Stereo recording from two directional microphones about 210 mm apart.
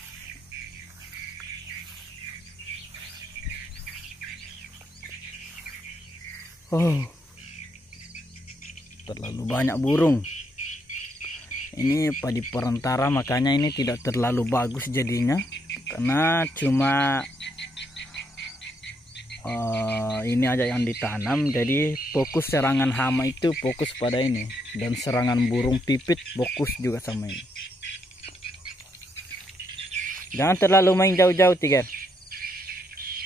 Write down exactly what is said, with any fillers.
Oh, terlalu banyak burung. Ini padi perantara, makanya ini tidak terlalu bagus jadinya, karena cuma uh, ini aja yang ditanam. Jadi fokus serangan hama itu fokus pada ini, dan serangan burung pipit fokus juga sama ini. Jangan terlalu main jauh-jauh, Tiger.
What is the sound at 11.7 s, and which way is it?
Speech, 15° left (ahead or behind).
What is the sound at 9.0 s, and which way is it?
Speech, 20° left (ahead or behind).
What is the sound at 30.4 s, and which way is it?
Speech, 10° left (ahead or behind).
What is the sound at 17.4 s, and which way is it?
Insect, 55° left (ahead or behind).